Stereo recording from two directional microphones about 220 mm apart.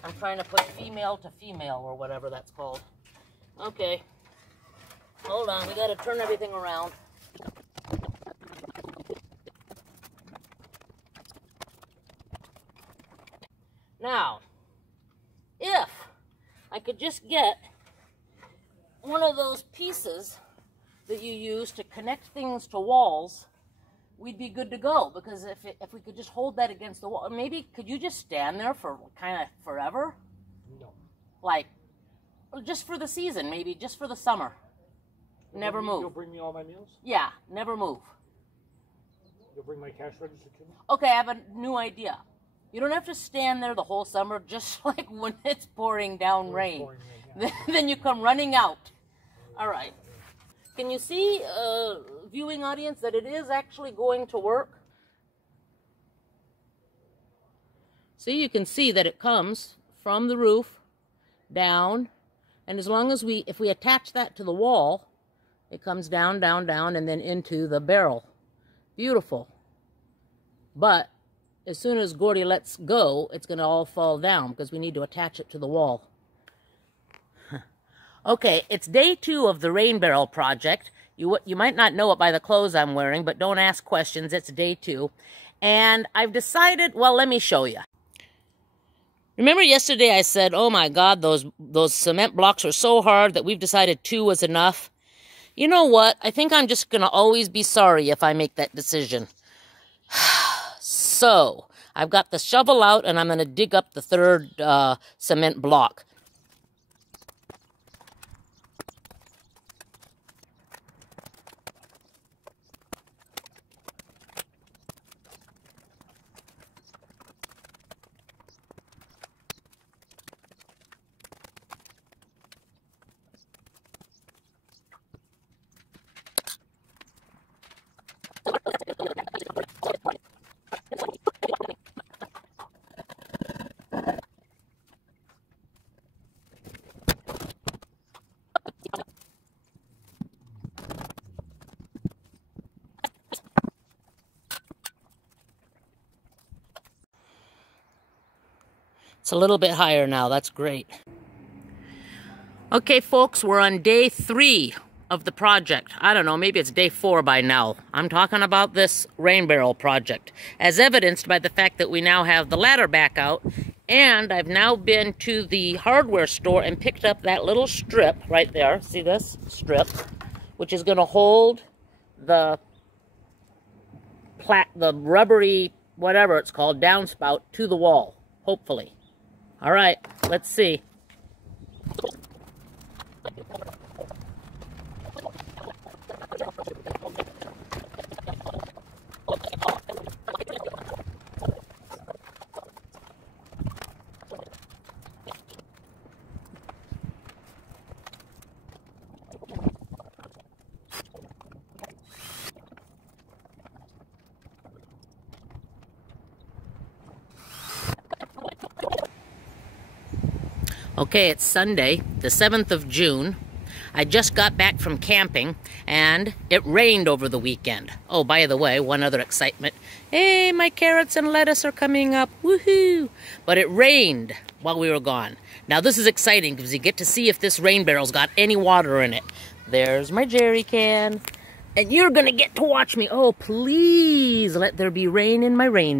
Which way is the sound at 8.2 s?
10° left (ahead or behind).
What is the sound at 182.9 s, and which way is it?
Clip-clop, 15° right (ahead or behind).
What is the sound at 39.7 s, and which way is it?
A man's voice, 15° left (ahead or behind).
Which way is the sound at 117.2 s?
15° left (ahead or behind).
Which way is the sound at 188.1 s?
10° right (ahead or behind).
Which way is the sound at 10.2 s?
Centre (ahead or behind).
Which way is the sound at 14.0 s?
Centre (ahead or behind).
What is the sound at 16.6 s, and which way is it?
A woman's voice, 5° right (ahead or behind).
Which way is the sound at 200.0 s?
5° right (ahead or behind).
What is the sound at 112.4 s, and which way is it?
Clip-clop, 5° left (ahead or behind).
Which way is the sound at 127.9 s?
10° left (ahead or behind).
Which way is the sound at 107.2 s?
10° left (ahead or behind).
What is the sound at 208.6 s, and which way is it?
Rodents, 15° right (ahead or behind).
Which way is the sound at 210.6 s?
5° right (ahead or behind).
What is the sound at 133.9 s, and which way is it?
Roaring cats, 15° left (ahead or behind).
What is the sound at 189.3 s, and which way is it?
Pig, 25° right (ahead or behind).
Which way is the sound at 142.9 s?
20° left (ahead or behind).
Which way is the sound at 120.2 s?
Centre (ahead or behind).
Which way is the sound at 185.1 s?
5° right (ahead or behind).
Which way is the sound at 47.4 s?
5° right (ahead or behind).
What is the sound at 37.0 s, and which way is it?
A woman's voice, 5° right (ahead or behind).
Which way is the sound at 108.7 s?
5° left (ahead or behind).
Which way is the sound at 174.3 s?
10° right (ahead or behind).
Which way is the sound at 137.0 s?
25° left (ahead or behind).